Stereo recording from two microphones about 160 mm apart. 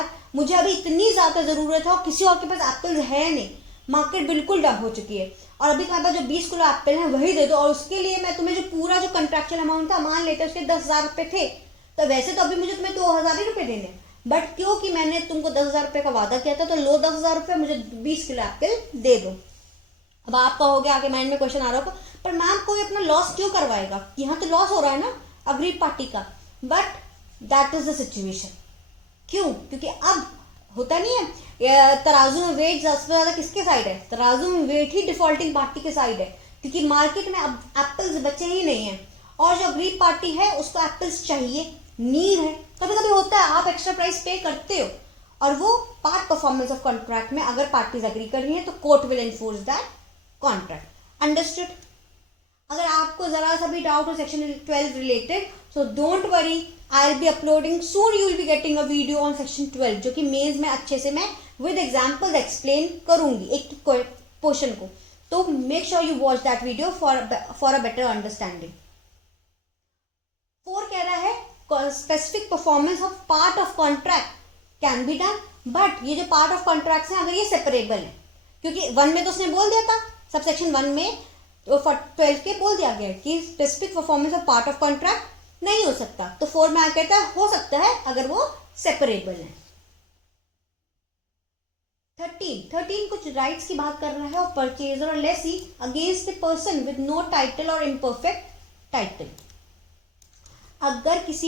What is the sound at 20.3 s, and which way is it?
A woman's voice, 35° right (ahead or behind).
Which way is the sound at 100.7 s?
40° right (ahead or behind).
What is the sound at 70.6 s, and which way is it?
A child's voice, 45° right (ahead or behind).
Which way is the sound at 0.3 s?
40° right (ahead or behind).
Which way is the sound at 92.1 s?
45° right (ahead or behind).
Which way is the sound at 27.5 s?
35° right (ahead or behind).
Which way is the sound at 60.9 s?
40° right (ahead or behind).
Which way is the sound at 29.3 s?
40° right (ahead or behind).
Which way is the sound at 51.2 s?
45° right (ahead or behind).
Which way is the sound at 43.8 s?
35° right (ahead or behind).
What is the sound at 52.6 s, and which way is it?
A woman's voice, 40° right (ahead or behind).